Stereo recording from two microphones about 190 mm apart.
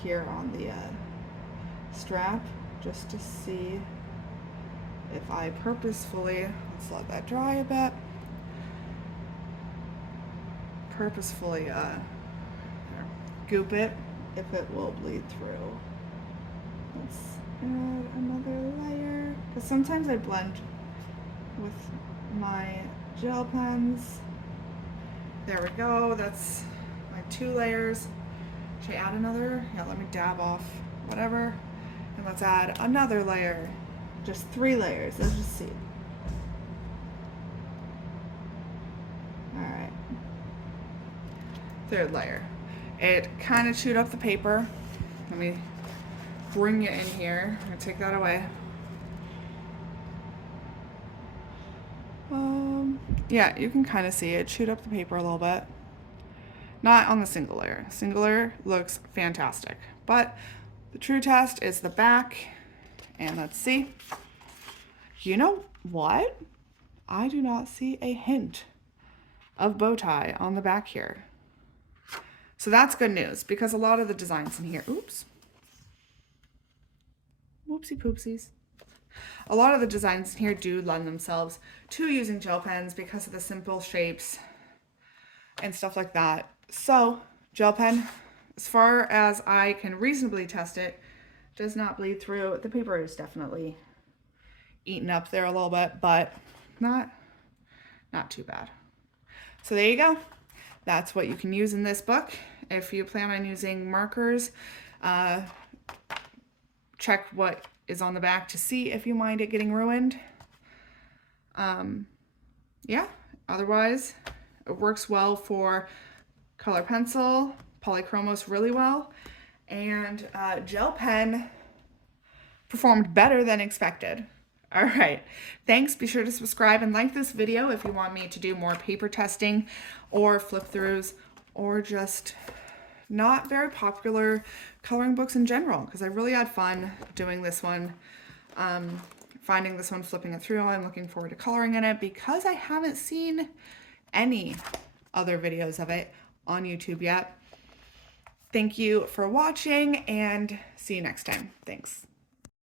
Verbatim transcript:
here on the uh, strap just to see if I purposefully, let's let that dry a bit, purposefully uh, goop it, if it will bleed through. Let's add another layer, because sometimes I blend with my gel pens. There we go, that's my two layers. Should I add another? Yeah, let me dab off whatever. And let's add another layer. Just three layers, let's just see. All right. Third layer. It kind of chewed up the paper. Let me bring it in here. I'm gonna take that away. Um, yeah, you can kind of see it chewed up the paper a little bit. Not on the single layer. Single layer looks fantastic. But the true test is the back. And let's see. You know what? I do not see a hint of bow tie on the back here. So that's good news, because a lot of the designs in here, oops. Whoopsie poopsies. A lot of the designs in here do lend themselves to using gel pens because of the simple shapes and stuff like that. So, gel pen, as far as I can reasonably test it, does not bleed through. The paper is definitely eaten up there a little bit, but not, not too bad. So there you go. That's what you can use in this book. If you plan on using markers, uh, check what is on the back to see if you mind it getting ruined. Um, yeah, otherwise it works well for color pencil, polychromos really well, and uh, gel pen performed better than expected. All right, thanks. Be sure to subscribe and like this video if you want me to do more paper testing or flip throughs or just not very popular coloring books in general, because I really had fun doing this one, um, finding this one, flipping it through. I'm looking forward to coloring in it because I haven't seen any other videos of it on YouTube yet. Thank you for watching and see you next time. Thanks.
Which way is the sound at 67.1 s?
35° right (ahead or behind).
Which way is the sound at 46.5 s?
60° right (ahead or behind).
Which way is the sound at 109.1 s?
45° right (ahead or behind).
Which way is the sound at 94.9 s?
50° right (ahead or behind).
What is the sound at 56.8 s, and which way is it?
Speech, 45° right (ahead or behind).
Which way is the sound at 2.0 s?
35° right (ahead or behind).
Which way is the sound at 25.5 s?
60° right (ahead or behind).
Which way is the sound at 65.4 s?
40° right (ahead or behind).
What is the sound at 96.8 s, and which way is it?
Speech, 50° right (ahead or behind).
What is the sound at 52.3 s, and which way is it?
Humming, 35° right (ahead or behind).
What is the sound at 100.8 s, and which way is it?
Speech, 45° right (ahead or behind).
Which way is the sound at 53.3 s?
45° right (ahead or behind).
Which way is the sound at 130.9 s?
60° right (ahead or behind).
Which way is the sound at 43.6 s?
55° right (ahead or behind).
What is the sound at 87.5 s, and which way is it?
Speech, 45° right (ahead or behind).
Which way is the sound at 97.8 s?
55° right (ahead or behind).